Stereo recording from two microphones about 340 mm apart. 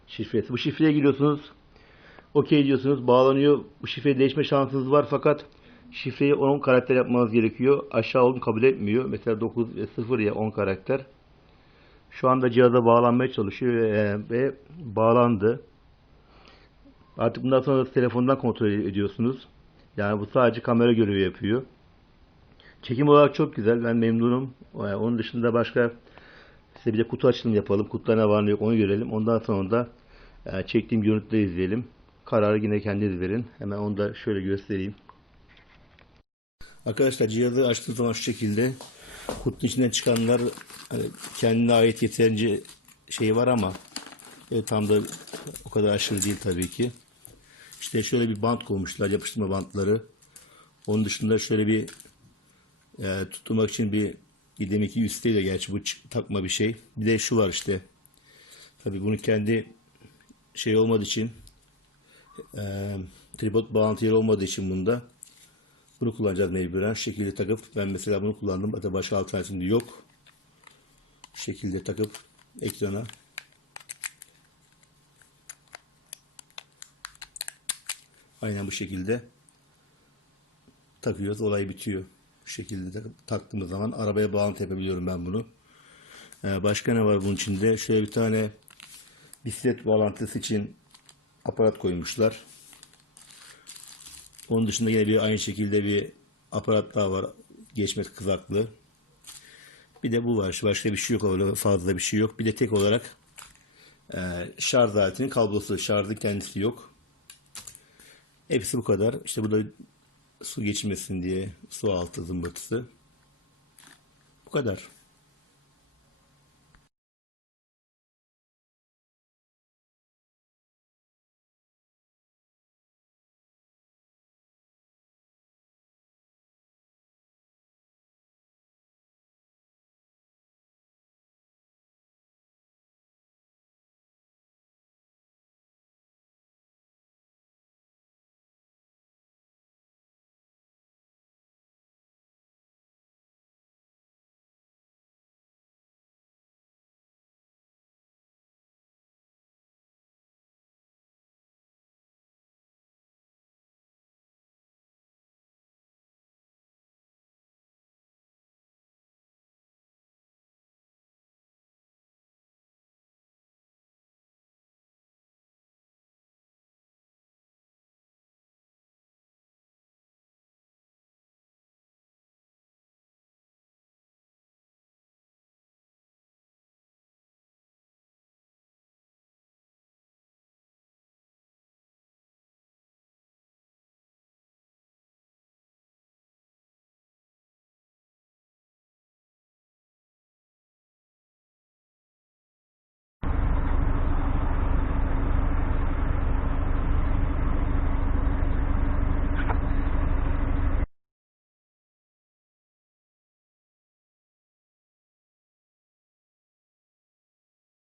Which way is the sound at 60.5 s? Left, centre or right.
Left.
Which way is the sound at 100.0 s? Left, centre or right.
Centre.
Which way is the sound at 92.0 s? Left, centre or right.
Centre.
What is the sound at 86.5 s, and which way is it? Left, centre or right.
A man's voice, centre.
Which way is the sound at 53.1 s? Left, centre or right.
Centre.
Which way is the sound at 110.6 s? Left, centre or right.
Centre.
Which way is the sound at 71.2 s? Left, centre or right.
Centre.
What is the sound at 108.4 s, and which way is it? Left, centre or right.
Speech, centre.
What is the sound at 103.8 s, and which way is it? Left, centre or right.
Speech, centre.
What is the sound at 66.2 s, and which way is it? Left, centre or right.
Speech, centre.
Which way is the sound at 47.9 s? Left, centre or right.
Centre.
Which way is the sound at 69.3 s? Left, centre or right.
Centre.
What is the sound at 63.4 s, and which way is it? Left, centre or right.
Speech, centre.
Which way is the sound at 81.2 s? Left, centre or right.
Centre.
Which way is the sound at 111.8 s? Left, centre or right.
Left.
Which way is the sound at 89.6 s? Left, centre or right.
Left.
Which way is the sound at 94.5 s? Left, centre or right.
Centre.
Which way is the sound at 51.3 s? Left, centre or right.
Centre.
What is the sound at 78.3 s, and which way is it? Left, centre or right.
A man's voice, centre.